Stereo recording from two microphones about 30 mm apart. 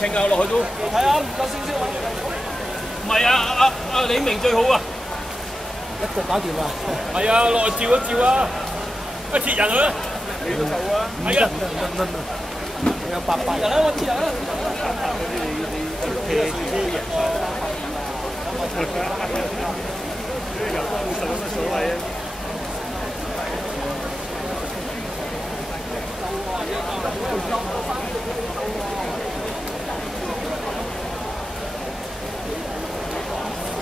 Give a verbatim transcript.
停牛落去都睇下唔夠少少啊！唔係啊，阿阿李明最好啊！一腳搞掂啊！係啊，落去照一照啊！一切人啊！你都夠啊！係啊！有八百人啦，我切人啦！你你你人有五十有乜所謂啊？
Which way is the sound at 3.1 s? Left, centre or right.
Centre.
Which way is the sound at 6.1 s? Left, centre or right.
Centre.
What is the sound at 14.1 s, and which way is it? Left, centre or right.
Speech, centre.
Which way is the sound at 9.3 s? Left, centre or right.
Right.